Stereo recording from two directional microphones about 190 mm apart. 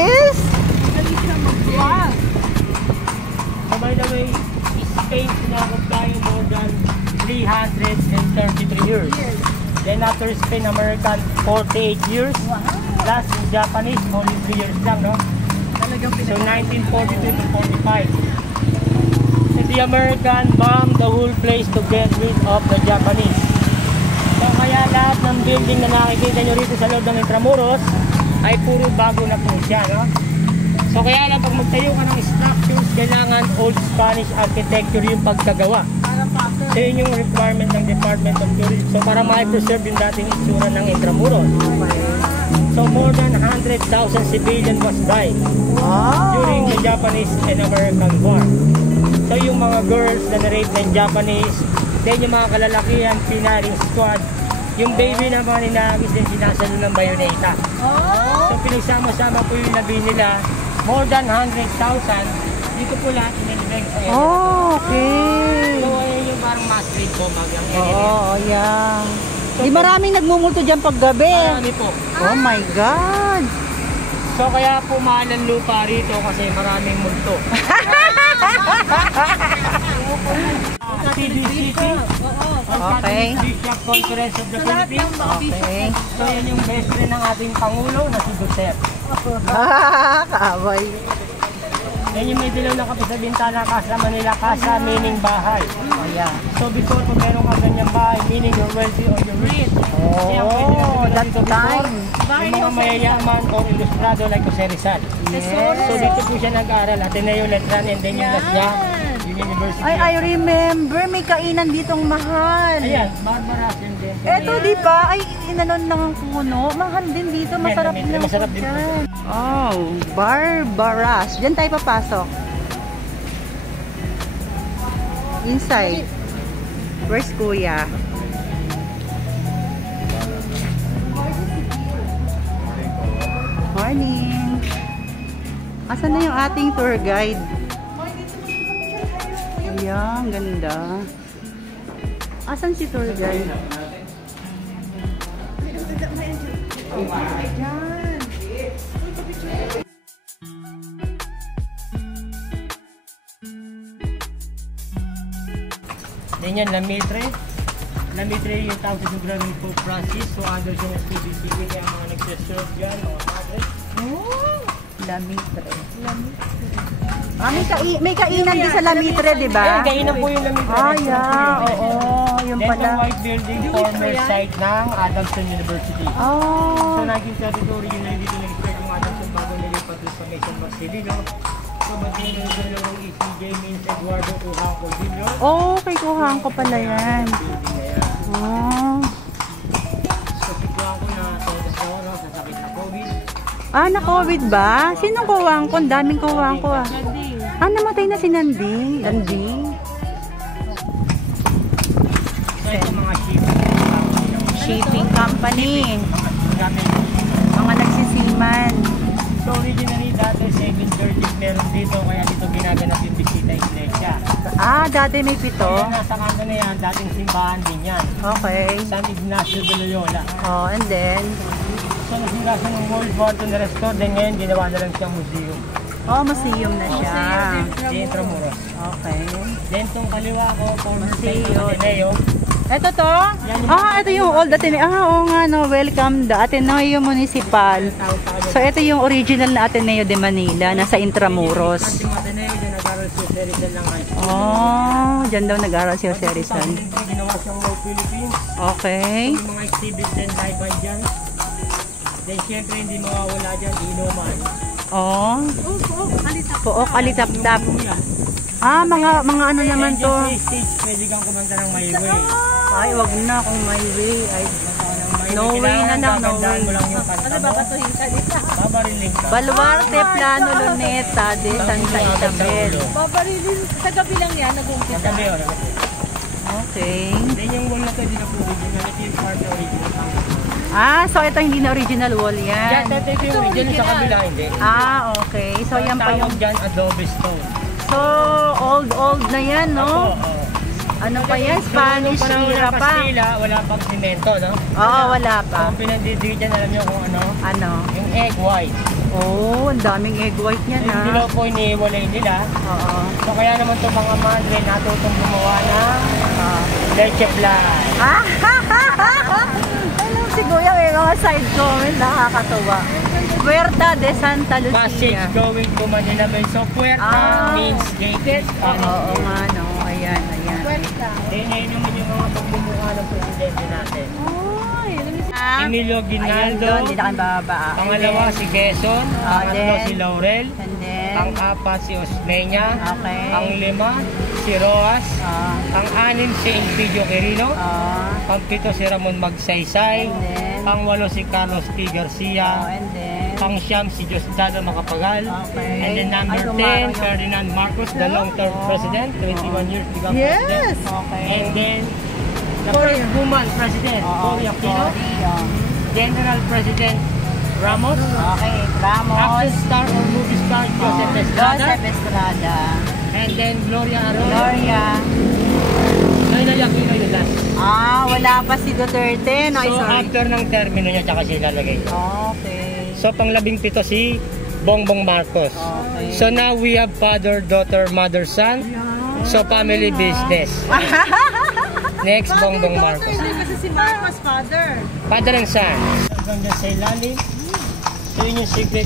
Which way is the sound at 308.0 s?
10° right (ahead or behind).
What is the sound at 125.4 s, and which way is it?
Speech, 20° right (ahead or behind).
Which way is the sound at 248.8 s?
5° right (ahead or behind).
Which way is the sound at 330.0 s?
55° right (ahead or behind).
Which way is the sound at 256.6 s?
10° left (ahead or behind).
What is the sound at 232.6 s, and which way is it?
Speech, 20° right (ahead or behind).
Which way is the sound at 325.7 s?
50° right (ahead or behind).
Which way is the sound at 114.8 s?
15° right (ahead or behind).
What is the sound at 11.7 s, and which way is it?
Speech, 10° right (ahead or behind).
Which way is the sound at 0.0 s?
20° right (ahead or behind).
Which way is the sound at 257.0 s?
Centre (ahead or behind).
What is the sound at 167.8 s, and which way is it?
Speech, 20° right (ahead or behind).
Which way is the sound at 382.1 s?
55° right (ahead or behind).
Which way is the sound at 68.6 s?
20° right (ahead or behind).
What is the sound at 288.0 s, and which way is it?
Speech, 5° left (ahead or behind).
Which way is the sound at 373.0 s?
45° right (ahead or behind).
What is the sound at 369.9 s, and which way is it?
Speech, 50° right (ahead or behind).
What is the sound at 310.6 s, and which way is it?
Speech, 15° right (ahead or behind).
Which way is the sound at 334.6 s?
55° right (ahead or behind).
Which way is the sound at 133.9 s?
15° right (ahead or behind).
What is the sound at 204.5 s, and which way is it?
Speech, centre (ahead or behind).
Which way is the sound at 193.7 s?
10° right (ahead or behind).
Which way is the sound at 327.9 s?
55° right (ahead or behind).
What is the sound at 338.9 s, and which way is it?
Speech, 50° right (ahead or behind).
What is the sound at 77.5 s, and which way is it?
Vehicle, 5° right (ahead or behind).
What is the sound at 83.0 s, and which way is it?
Speech, 5° right (ahead or behind).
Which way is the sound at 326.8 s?
Centre (ahead or behind).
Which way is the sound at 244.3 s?
5° right (ahead or behind).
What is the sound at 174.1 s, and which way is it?
Speech, 25° right (ahead or behind).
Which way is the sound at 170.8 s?
15° right (ahead or behind).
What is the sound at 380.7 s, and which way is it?
Speech, 5° left (ahead or behind).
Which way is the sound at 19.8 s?
35° right (ahead or behind).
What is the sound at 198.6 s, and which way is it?
A woman's voice, 15° right (ahead or behind).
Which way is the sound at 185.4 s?
5° right (ahead or behind).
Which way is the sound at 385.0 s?
50° right (ahead or behind).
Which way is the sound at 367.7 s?
5° left (ahead or behind).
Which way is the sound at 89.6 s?
20° right (ahead or behind).